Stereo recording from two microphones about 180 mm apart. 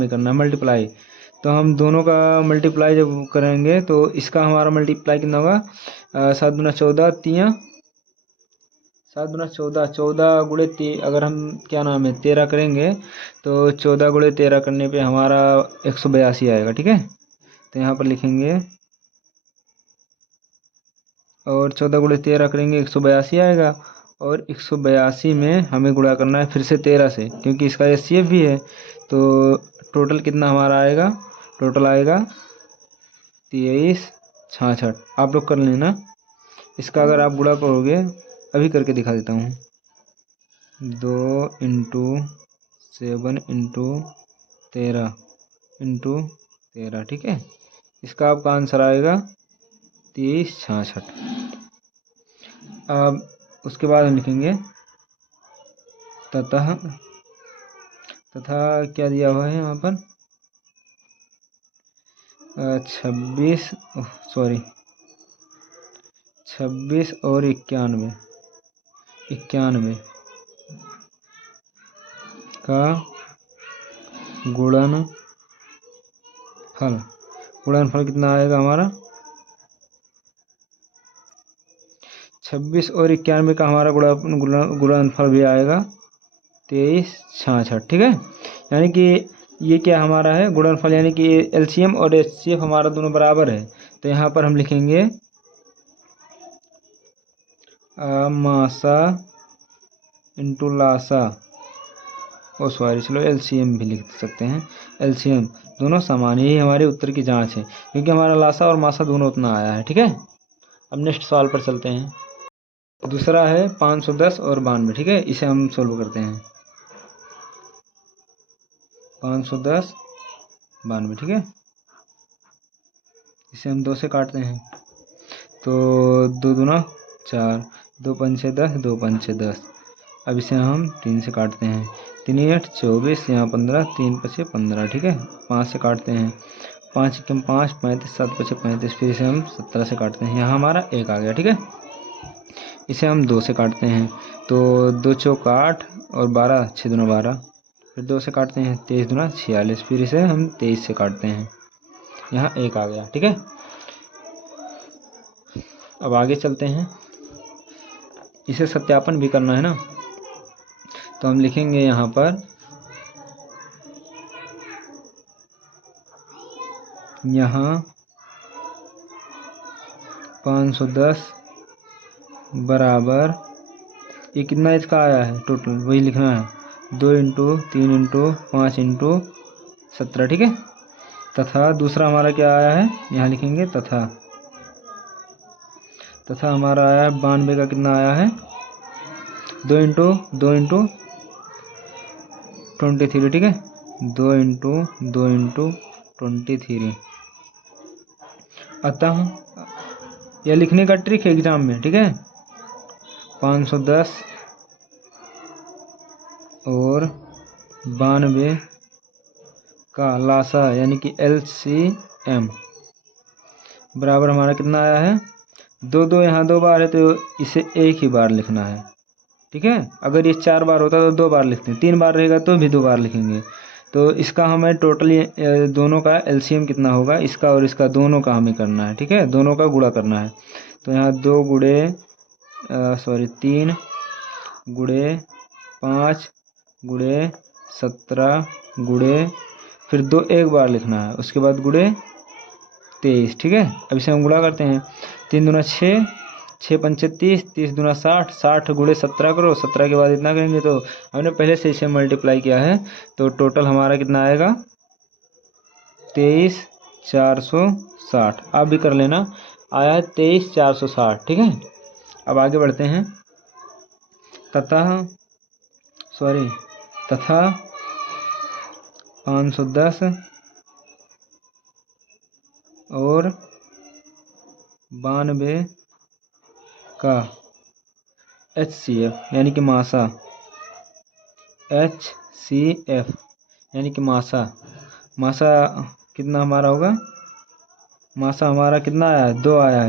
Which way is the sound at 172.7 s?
55° right (ahead or behind).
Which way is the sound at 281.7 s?
50° right (ahead or behind).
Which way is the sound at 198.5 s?
55° right (ahead or behind).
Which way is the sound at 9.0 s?
25° right (ahead or behind).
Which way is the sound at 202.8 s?
55° right (ahead or behind).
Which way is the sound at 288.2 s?
50° right (ahead or behind).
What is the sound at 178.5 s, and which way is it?
Speech, 60° right (ahead or behind).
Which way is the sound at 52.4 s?
55° right (ahead or behind).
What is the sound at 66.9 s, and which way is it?
Speech, 55° right (ahead or behind).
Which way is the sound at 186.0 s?
55° right (ahead or behind).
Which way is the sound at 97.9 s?
45° right (ahead or behind).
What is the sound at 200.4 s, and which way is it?
A man's voice, 50° right (ahead or behind).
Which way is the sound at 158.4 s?
70° right (ahead or behind).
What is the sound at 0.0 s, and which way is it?
A man's voice, 55° right (ahead or behind).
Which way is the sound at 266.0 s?
55° right (ahead or behind).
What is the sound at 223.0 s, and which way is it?
Speech, 55° right (ahead or behind).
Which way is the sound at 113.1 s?
55° right (ahead or behind).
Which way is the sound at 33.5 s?
50° right (ahead or behind).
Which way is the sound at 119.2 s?
60° right (ahead or behind).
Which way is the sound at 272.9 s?
55° right (ahead or behind).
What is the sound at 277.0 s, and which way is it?
Speech, 55° right (ahead or behind).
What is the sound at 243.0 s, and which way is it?
Speech, 50° right (ahead or behind).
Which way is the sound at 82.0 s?
55° right (ahead or behind).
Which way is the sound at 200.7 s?
55° right (ahead or behind).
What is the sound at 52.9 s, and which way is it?
Speech, 60° right (ahead or behind).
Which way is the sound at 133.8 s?
55° right (ahead or behind).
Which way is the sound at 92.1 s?
30° right (ahead or behind).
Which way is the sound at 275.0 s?
60° right (ahead or behind).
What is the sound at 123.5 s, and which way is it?
Speech, 65° right (ahead or behind).